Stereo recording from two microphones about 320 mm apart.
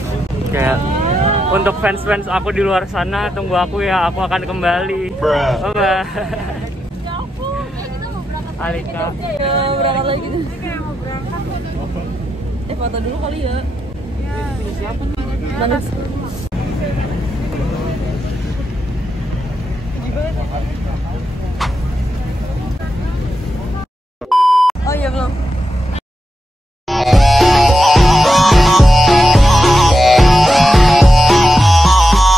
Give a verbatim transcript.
Kayak untuk fans-fans aku di luar sana, tunggu aku ya, aku akan kembali. Bye bye. Alika. Ya, berangkat lagi gitu. Kayak mau berangkat. Eh, foto dulu kali ya. Iya. Siapa nih? Banget. Oh iya belum.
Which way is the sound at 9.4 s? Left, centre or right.
Centre.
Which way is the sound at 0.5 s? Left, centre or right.
Centre.